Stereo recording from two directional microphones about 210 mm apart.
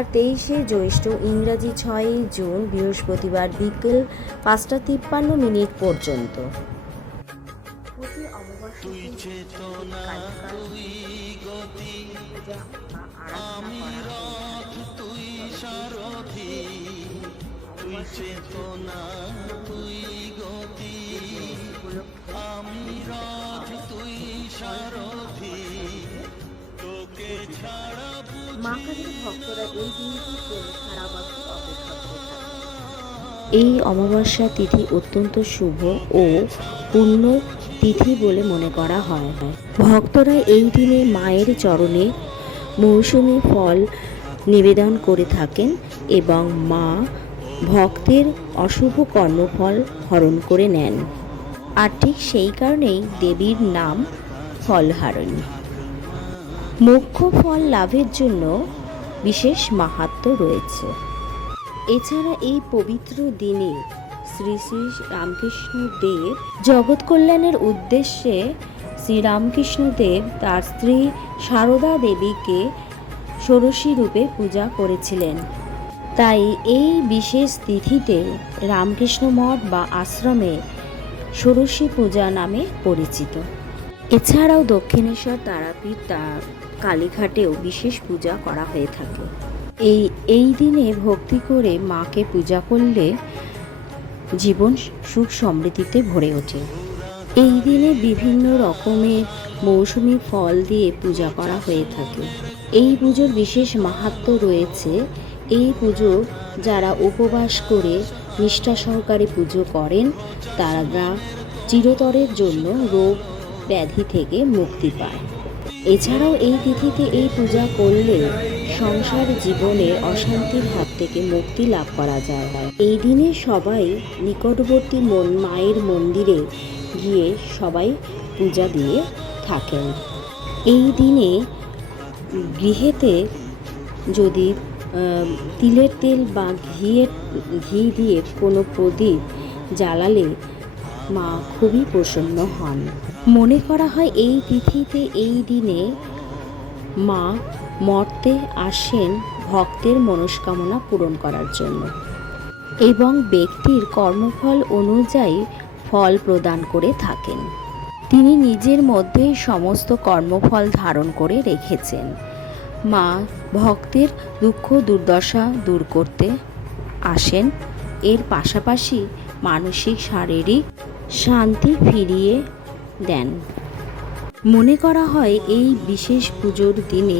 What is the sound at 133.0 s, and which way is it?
Speech, 25° left (ahead or behind).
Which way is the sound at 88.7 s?
40° left (ahead or behind).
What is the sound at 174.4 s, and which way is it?
A woman's voice, 40° left (ahead or behind).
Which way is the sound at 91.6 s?
30° left (ahead or behind).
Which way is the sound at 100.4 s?
30° left (ahead or behind).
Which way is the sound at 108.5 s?
25° left (ahead or behind).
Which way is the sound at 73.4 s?
30° left (ahead or behind).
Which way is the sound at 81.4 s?
30° left (ahead or behind).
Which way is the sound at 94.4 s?
35° left (ahead or behind).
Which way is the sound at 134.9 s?
25° left (ahead or behind).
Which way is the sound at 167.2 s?
45° left (ahead or behind).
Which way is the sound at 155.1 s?
35° left (ahead or behind).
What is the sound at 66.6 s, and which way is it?
A woman's voice, 35° left (ahead or behind).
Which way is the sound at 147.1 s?
30° left (ahead or behind).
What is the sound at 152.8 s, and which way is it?
Speech, 40° left (ahead or behind).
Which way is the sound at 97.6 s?
Centre (ahead or behind).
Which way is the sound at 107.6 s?
Centre (ahead or behind).